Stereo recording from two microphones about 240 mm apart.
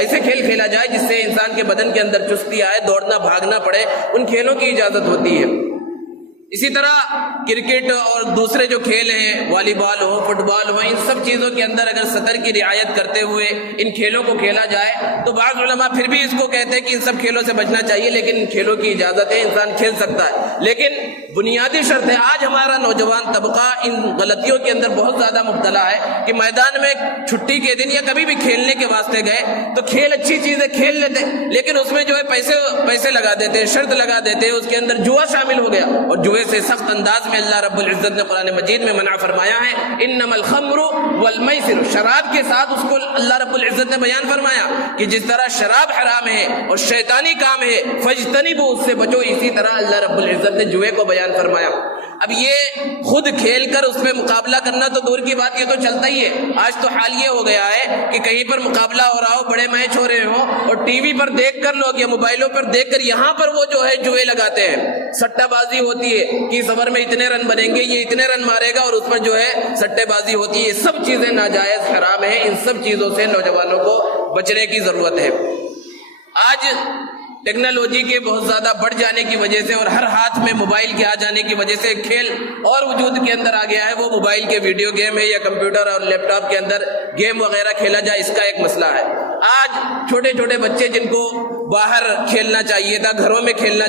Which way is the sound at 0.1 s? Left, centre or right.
Right.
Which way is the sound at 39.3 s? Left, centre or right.
Right.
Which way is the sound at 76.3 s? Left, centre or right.
Right.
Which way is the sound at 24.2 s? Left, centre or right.
Right.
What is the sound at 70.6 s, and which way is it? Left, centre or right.
A man's voice, right.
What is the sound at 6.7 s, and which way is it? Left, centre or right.
A man's voice, right.